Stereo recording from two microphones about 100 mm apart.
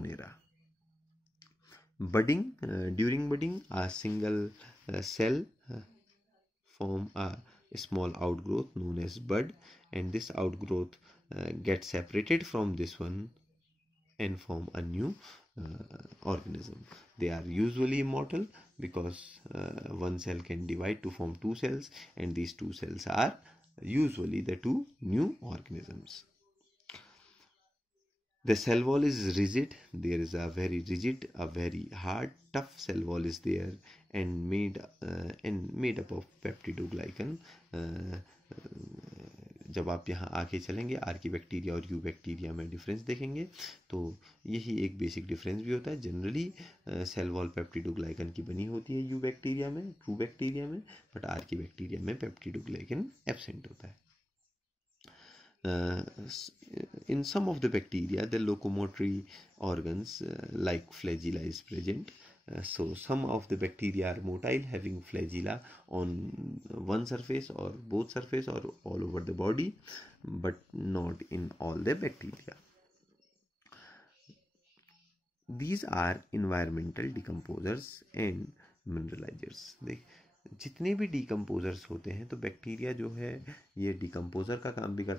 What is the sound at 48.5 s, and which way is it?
Speech, 20° left (ahead or behind).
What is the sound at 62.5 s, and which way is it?
Speech, 15° right (ahead or behind).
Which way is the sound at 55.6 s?
5° left (ahead or behind).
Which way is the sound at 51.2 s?
5° left (ahead or behind).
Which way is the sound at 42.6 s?
5° left (ahead or behind).